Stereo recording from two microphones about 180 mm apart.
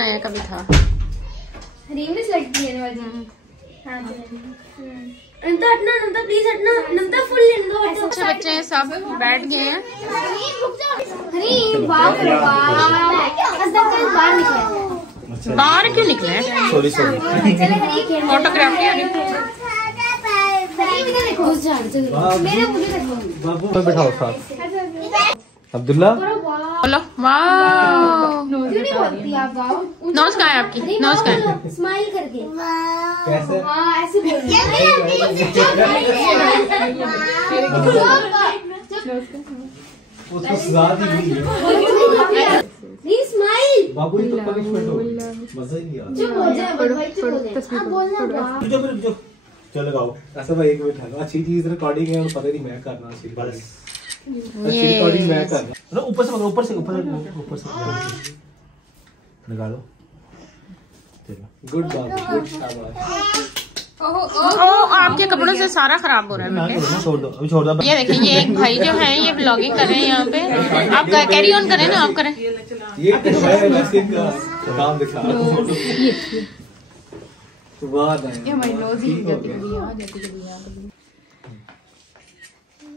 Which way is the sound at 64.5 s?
15° right (ahead or behind).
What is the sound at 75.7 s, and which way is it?
A woman's voice, centre (ahead or behind).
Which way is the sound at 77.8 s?
Centre (ahead or behind).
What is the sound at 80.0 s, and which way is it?
A woman's voice, 5° right (ahead or behind).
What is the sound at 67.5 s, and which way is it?
A woman's voice, centre (ahead or behind).